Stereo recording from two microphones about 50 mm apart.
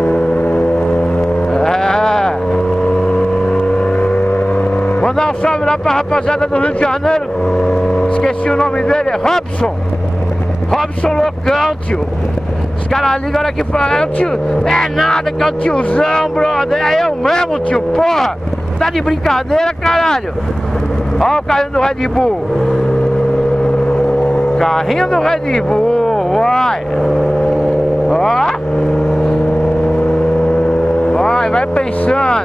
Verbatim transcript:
É. Mandar um salve lá pra rapaziada do Rio de Janeiro. Esqueci o nome dele, é Robson. Robson Loucão, tio. Os caras ligam aqui e falam, é o tio. É nada que é o tiozão, brother. É eu mesmo, tio, porra. Tá de brincadeira, caralho. Olha o carrinho do Red Bull. Carrinho do Red Bull, vai. Ó. Vai, vai pensando.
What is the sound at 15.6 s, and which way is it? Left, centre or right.
Speech, left.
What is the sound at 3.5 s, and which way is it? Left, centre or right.
Vehicle, left.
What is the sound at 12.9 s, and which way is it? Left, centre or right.
Speech, centre.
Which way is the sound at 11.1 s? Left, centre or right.
Centre.